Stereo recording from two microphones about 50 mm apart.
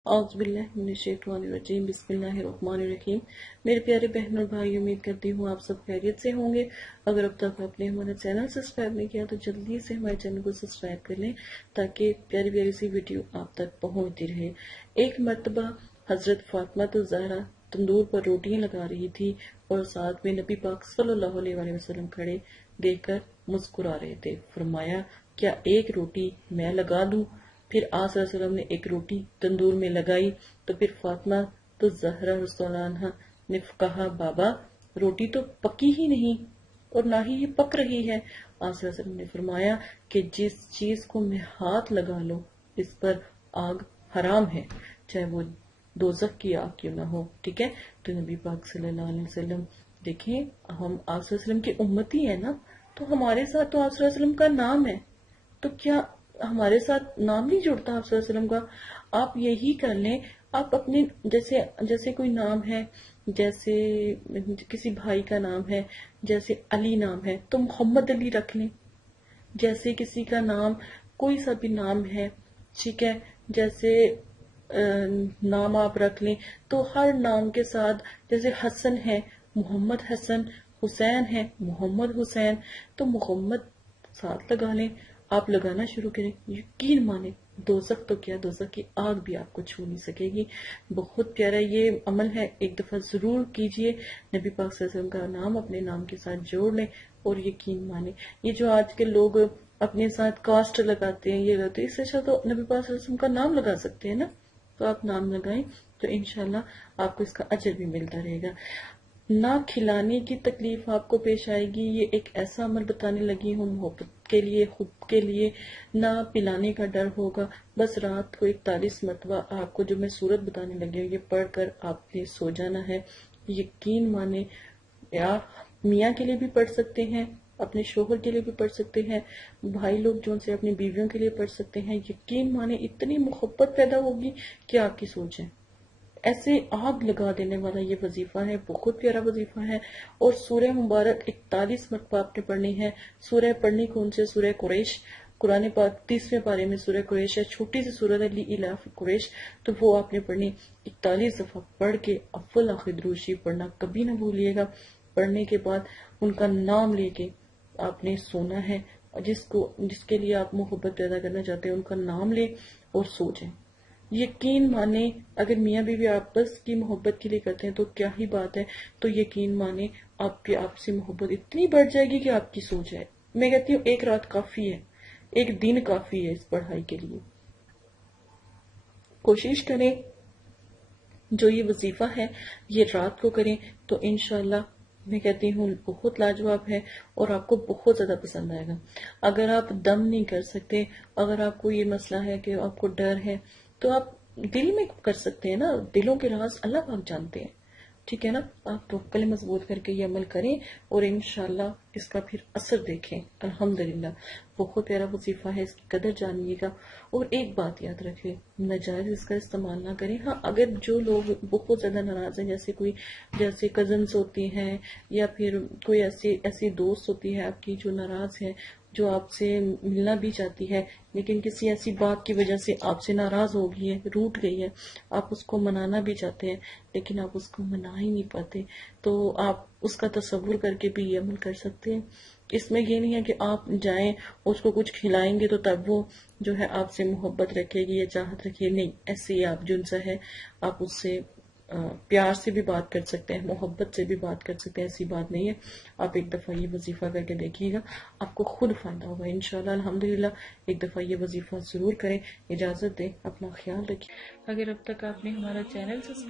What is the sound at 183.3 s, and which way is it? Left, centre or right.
A woman's voice, centre.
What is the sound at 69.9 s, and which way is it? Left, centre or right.
A woman's voice, left.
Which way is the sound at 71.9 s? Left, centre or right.
Centre.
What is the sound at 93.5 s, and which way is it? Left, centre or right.
Speech, left.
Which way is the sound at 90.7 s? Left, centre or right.
Centre.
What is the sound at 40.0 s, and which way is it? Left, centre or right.
Speech, left.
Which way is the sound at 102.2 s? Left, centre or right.
Centre.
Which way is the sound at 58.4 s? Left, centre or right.
Centre.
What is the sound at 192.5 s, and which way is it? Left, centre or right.
A woman's voice, centre.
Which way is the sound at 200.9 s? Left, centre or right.
Centre.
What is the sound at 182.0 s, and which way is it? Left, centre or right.
A woman's voice, centre.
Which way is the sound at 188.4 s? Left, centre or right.
Centre.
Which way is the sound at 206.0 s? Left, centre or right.
Left.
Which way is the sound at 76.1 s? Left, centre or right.
Centre.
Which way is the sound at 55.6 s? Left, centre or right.
Left.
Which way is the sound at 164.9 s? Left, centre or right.
Left.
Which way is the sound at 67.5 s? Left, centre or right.
Left.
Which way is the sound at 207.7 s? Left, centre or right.
Left.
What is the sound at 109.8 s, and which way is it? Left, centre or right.
Speech, centre.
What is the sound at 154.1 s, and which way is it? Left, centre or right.
Speech, centre.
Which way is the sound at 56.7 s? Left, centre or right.
Left.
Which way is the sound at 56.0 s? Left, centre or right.
Centre.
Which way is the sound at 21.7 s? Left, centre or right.
Left.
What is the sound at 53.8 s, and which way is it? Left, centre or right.
A woman's voice, left.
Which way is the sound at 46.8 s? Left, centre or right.
Centre.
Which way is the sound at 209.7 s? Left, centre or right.
Centre.